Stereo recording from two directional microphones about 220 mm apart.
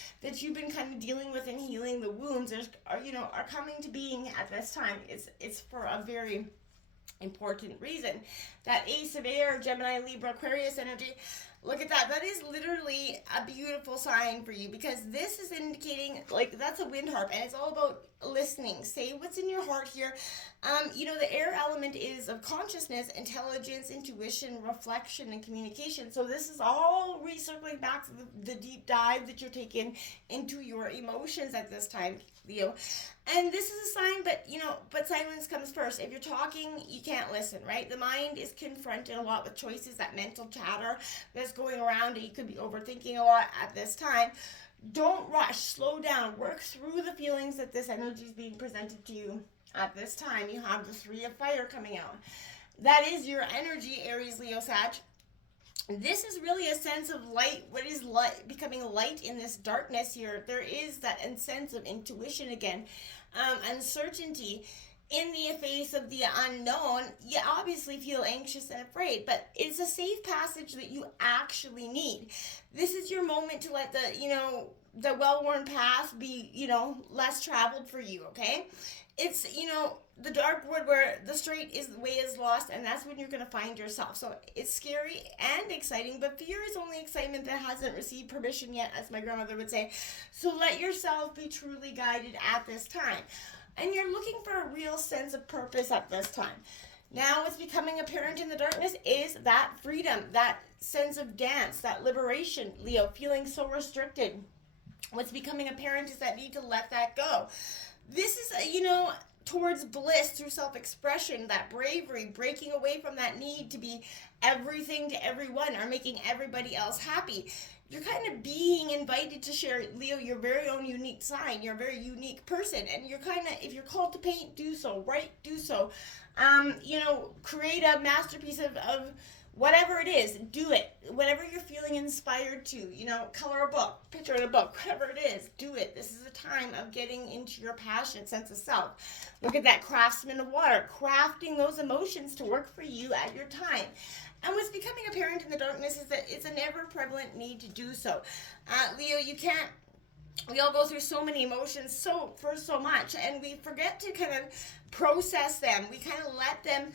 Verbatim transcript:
that you've been kind of dealing with and healing the wounds are, you know, are coming to being at this time. It's, it's for a very important reason. That Ace of Air, Gemini, Libra, Aquarius energy, look at that. That is literally a beautiful sign for you, because this is indicating, like, that's a wind harp, and it's all about listening. Say what's in your heart here. Um, you know, the air element is of consciousness, intelligence, intuition, reflection, and communication. So this is all recircling back to the, the deep dive that you're taking into your emotions at this time, Leo. And this is a sign, but, you know, but silence comes first. If you're talking, you can't listen, right? The mind is confronted a lot with choices, that mental chatter that's going around, and you could be overthinking a lot at this time. Don't rush, slow down, work through the feelings that this energy is being presented to you at this time. You have the Three of Fire coming out. That is your energy, Aries, Leo, Sag. This is really a sense of light. What is light? Becoming light in this darkness here. There is that sense of intuition again, um, uncertainty. In the face of the unknown, you obviously feel anxious and afraid, but it's a safe passage that you actually need. This is your moment to let the, you know, the well-worn path be, you know, less traveled for you, okay? It's, you know, the dark wood where the straight is the way is lost, and that's when you're going to find yourself. So it's scary and exciting, but fear is only excitement that hasn't received permission yet, as my grandmother would say. So let yourself be truly guided at this time. And you're looking for a real sense of purpose at this time. Now what's becoming apparent in the darkness is that freedom, that sense of dance, that liberation, Leo, feeling so restricted. What's becoming apparent is that need to let that go. This is, a, you know, towards bliss through self-expression, that bravery, breaking away from that need to be everything to everyone or making everybody else happy. You're kind of being invited to share, Leo, your very own unique sign. You're a very unique person, and you're kind of, if you're called to paint, do so. Write, do so. Um, you know, create a masterpiece of, of whatever it is. Do it. Whatever you're feeling inspired to. You know, color a book, picture in a book, whatever it is, do it. This is a time of getting into your passionate sense of self. Look at that craftsman of water, crafting those emotions to work for you at your time. And what's becoming apparent in the darkness is that it's an ever-prevalent need to do so. Uh, Leo, you can't, we all go through so many emotions so for so much, and we forget to kind of process them. We kind of let them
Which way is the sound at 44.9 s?
35° left (ahead or behind).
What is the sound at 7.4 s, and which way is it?
A woman's voice, 40° left (ahead or behind).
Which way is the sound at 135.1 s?
40° left (ahead or behind).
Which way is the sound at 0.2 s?
35° left (ahead or behind).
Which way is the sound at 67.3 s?
35° left (ahead or behind).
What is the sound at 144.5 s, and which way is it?
A woman's voice, 40° left (ahead or behind).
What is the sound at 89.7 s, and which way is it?
A woman's voice, 40° left (ahead or behind).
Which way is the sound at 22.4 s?
40° left (ahead or behind).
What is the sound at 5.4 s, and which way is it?
A woman's voice, 35° left (ahead or behind).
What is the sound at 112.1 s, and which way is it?
A woman's voice, 40° left (ahead or behind).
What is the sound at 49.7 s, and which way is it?
A woman's voice, 35° left (ahead or behind).